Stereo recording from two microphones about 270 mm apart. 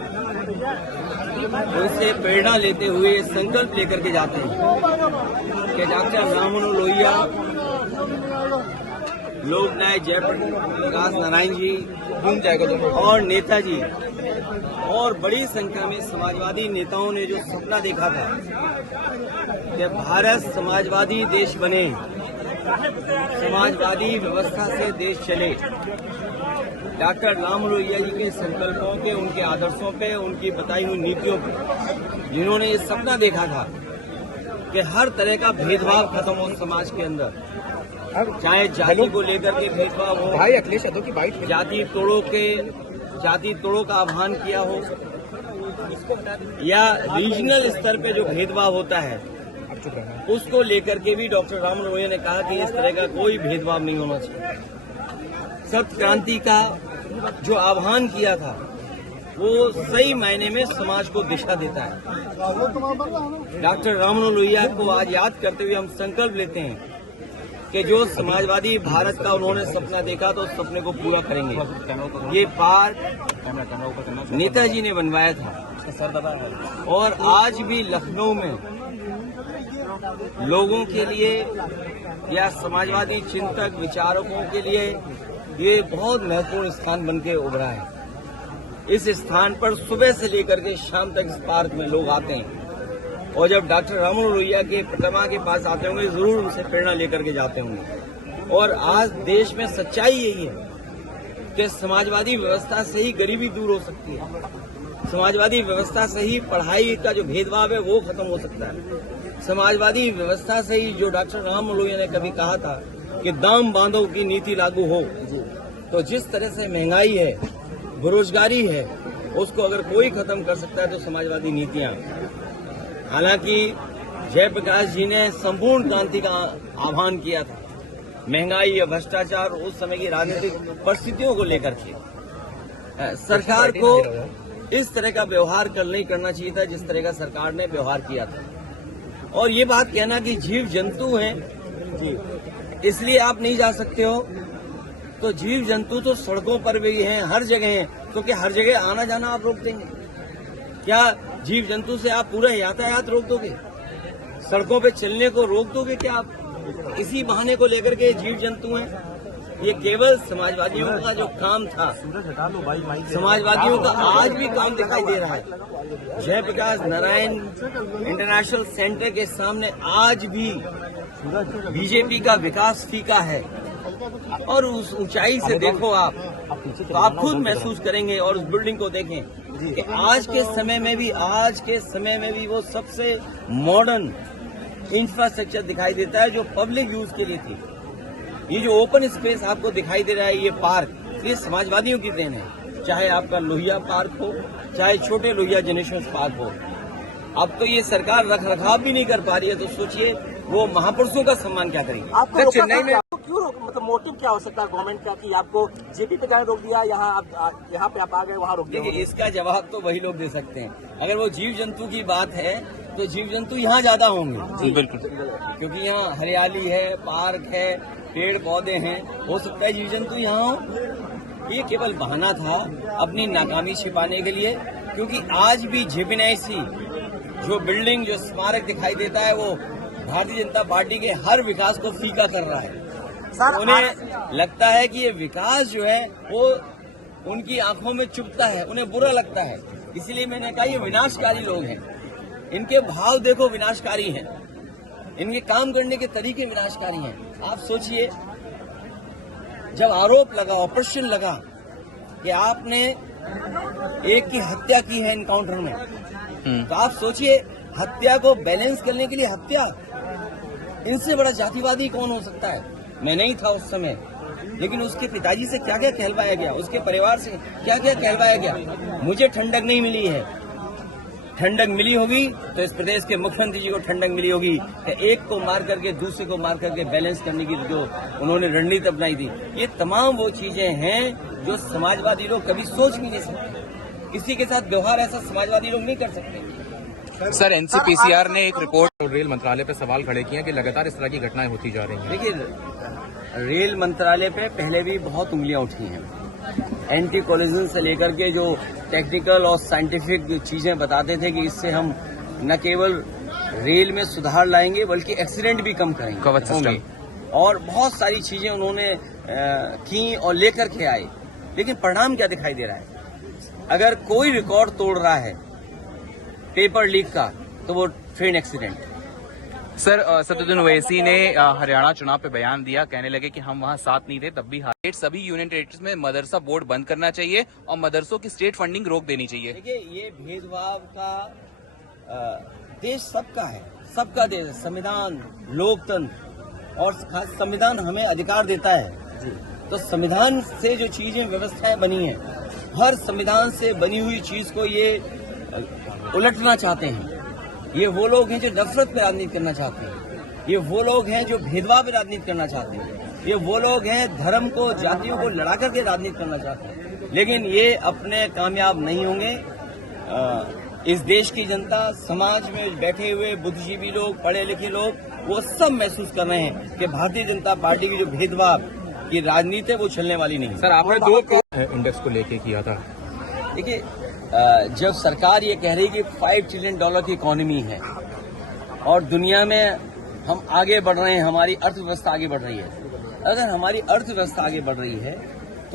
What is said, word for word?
उससे प्रेरणा लेते हुए संकल्प लेकर के जाते हैं कि डॉक्टर राममनोहर लोहिया, लोकनायक जयप्रकाश नारायण जी और नेताजी और बड़ी संख्या में समाजवादी नेताओं ने जो सपना देखा था कि भारत समाजवादी देश बने, समाजवादी व्यवस्था से देश चले, डॉक्टर राममनोहर लोहिया जी के संकल्पों पे, उनके आदर्शों पे, उनकी बताई हुई नीतियों पे, जिन्होंने ये सपना देखा था कि हर तरह का भेदभाव खत्म हो समाज के अंदर, चाहे जाति को लेकर के भेदभाव हो, भाई अखिलेश यादव की बाइट, जाति तोड़ो के जाति तोड़ो का आह्वान किया हो, या रीजनल स्तर पे जो भेदभाव होता है उसको लेकर के भी डॉक्टर राममनोहर लोहिया ने कहा कि इस तरह का कोई भेदभाव नहीं होना चाहिए। सत्य क्रांति का जो आह्वान किया था वो सही मायने में समाज को दिशा देता है। डॉक्टर राममनोहर लोहिया को आज याद करते हुए हम संकल्प लेते हैं कि जो समाजवादी भारत का उन्होंने सपना देखा तो उस सपने को पूरा करेंगे। ये पार्क नेताजी ने बनवाया था और आज भी लखनऊ में लोगों के लिए या समाजवादी चिंतक विचारकों के लिए ये बहुत महत्वपूर्ण स्थान बनके उभरा है। इस स्थान पर सुबह से लेकर के शाम तक इस पार्क में लोग आते हैं और जब डॉक्टर राममनोहर लोहिया के प्रतिमा के पास आते होंगे जरूर उनसे प्रेरणा लेकर के जाते होंगे। और आज देश में सच्चाई यही है कि समाजवादी व्यवस्था से ही गरीबी दूर हो सकती है, समाजवादी व्यवस्था से ही पढ़ाई का जो भेदभाव है वो खत्म हो सकता है, समाजवादी व्यवस्था से ही जो डॉक्टर राममनोहर लोहिया ने कभी कहा था कि दाम बांधो की नीति लागू हो, तो जिस तरह से महंगाई है, बेरोजगारी है, उसको अगर कोई खत्म कर सकता है तो समाजवादी नीतियां। हालांकि जयप्रकाश जी ने संपूर्ण क्रांति का आह्वान किया था, महंगाई या भ्रष्टाचार उस समय की राजनीतिक परिस्थितियों को लेकर के सरकार को इस तरह का व्यवहार कर नहीं करना चाहिए था जिस तरह का सरकार ने व्यवहार किया था। और ये बात कहना कि जीव जंतु हैं इसलिए आप नहीं जा सकते हो, तो जीव जंतु तो सड़कों पर भी हैं, हर जगह हैं, क्योंकि हर जगह आना जाना आप रोक देंगे क्या? जीव जंतु से आप पूरा यातायात रोक दोगे? सड़कों पे चलने को रोक दोगे क्या आप? इसी बहाने को लेकर के जीव जंतु हैं। ये केवल समाजवादियों का जो काम था, समाजवादियों का आज भी काम दिखाई दे रहा है। जयप्रकाश नारायण इंटरनेशनल सेंटर के सामने आज भी बीजेपी का विकास फीका है और उस ऊंचाई से देखो आप तो आप खुद महसूस करेंगे और उस बिल्डिंग को देखें कि आज के समय में भी आज के समय में भी वो सबसे मॉडर्न इंफ्रास्ट्रक्चर दिखाई देता है जो पब्लिक यूज के लिए थी। ये जो ओपन स्पेस आपको दिखाई दे रहा है, ये पार्क, ये समाजवादियों की देन है, चाहे आपका लोहिया पार्क हो, चाहे छोटे लोहिया जेनेरेशन पार्क हो। अब तो ये सरकार रख रखाव भी नहीं कर पा रही है, तो सोचिए वो महापुरुषों का सम्मान क्या करेंगे। आपको चेन्नई में आपको क्यों मतलब मोटिव क्या हो सकता है गवर्नमेंट का कि आपको जेपी पे जाने रोक दिया, यहाँ आप यहाँ पे आप आ गए वहाँ रोक दिया? देखिए, इसका जवाब तो वही लोग दे सकते हैं। अगर वो जीव जंतु की बात है तो जीव जंतु यहाँ ज्यादा होंगे, बिल्कुल, क्योंकि यहाँ हरियाली है, पार्क है, पेड़ पौधे हैं, हो सकता है जीव जंतु यहाँ हो। ये केवल बहाना था अपनी नाकामी छिपाने के लिए, क्योंकि आज भी जेपीएनआईसी जो बिल्डिंग जो स्मारक दिखाई देता है वो भारतीय जनता पार्टी के हर विकास को फीका कर रहा है। सर, उन्हें लगता है कि ये विकास जो है वो उनकी आंखों में चुभता है, उन्हें बुरा लगता है। इसलिए मैंने कहा ये विनाशकारी लोग हैं, इनके भाव देखो विनाशकारी हैं, इनके काम करने के तरीके विनाशकारी हैं। आप सोचिए, जब आरोप लगा, ऑपरेशन लगा कि आपने एक की हत्या की है एनकाउंटर में, तो आप सोचिए हत्या को बैलेंस करने के लिए हत्या, इनसे बड़ा जातिवादी कौन हो सकता है? मैं नहीं था उस समय, लेकिन उसके पिताजी से क्या क्या कहलवाया गया, उसके परिवार से क्या क्या कहलवाया गया। मुझे ठंडक नहीं मिली है। ठंडक मिली होगी तो इस प्रदेश के मुख्यमंत्री जी को ठंडक मिली होगी कि एक को मार करके दूसरे को मार करके बैलेंस करने की जो उन्होंने रणनीति अपनाई थी। ये तमाम वो चीजें हैं जो समाजवादी लोग कभी सोच भी नहीं सकते। किसी के साथ व्यवहार ऐसा समाजवादी लोग नहीं कर सकते। सर, एनसीपीसीआर ने एक रिपोर्ट और रेल मंत्रालय पे सवाल खड़े किए हैं कि लगातार इस तरह की घटनाएं होती जा रही हैं। देखिए, रेल मंत्रालय पे पहले भी बहुत उंगलियां उठी हैं। एंटी कोलिजन से लेकर के जो टेक्निकल और साइंटिफिक चीजें बताते थे कि इससे हम न केवल रेल में सुधार लाएंगे बल्कि एक्सीडेंट भी कम करेंगे, कवच सिस्टम, और बहुत सारी चीजें उन्होंने की और लेकर के आए। लेकिन परिणाम क्या दिखाई दे रहा है? अगर कोई रिकॉर्ड तोड़ रहा है पेपर लीक का तो वो ट्रेन एक्सीडेंट। सर, सत्युद्दीन ओवैसी ने हरियाणा चुनाव पे बयान दिया, कहने लगे कि हम वहां साथ नहीं थे तब भी हारे। सभी यूनियन टेरिटरीज में मदरसा बोर्ड बंद करना चाहिए और मदरसों की स्टेट फंडिंग रोक देनी चाहिए। देखिए, ये भेदभाव का आ, देश सबका है, सबका देश, संविधान, लोकतंत्र, और खास संविधान हमें अधिकार देता है। तो संविधान से जो चीजें व्यवस्थाएं बनी है, हर संविधान से बनी हुई चीज को ये उलटना चाहते हैं। ये वो लोग हैं जो नफरत पे राजनीति करना चाहते हैं। ये वो लोग हैं जो भेदभाव पे राजनीति करना चाहते हैं। ये वो लोग हैं धर्म को, जातियों को लड़ा करके राजनीति करना चाहते हैं। लेकिन ये अपने कामयाब नहीं होंगे। आ, इस देश की जनता, समाज में बैठे हुए बुद्धिजीवी लोग, पढ़े लिखे लोग, वो सब महसूस कर रहे हैं कि भारतीय जनता पार्टी की जो भेदभाव की राजनीति है वो चलने वाली नहीं। सर, आपने दो इंडेक्स को लेके किया था। देखिए, जब सरकार ये कह रही कि फाइव ट्रिलियन डॉलर की इकोनॉमी है और दुनिया में हम आगे बढ़ रहे हैं, हमारी अर्थव्यवस्था आगे बढ़ रही है। अगर हमारी अर्थव्यवस्था आगे बढ़ रही है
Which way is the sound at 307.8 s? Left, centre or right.
Centre.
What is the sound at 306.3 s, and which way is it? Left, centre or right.
Speech, left.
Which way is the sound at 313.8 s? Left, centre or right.
Centre.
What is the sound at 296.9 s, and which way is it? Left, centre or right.
Speech, centre.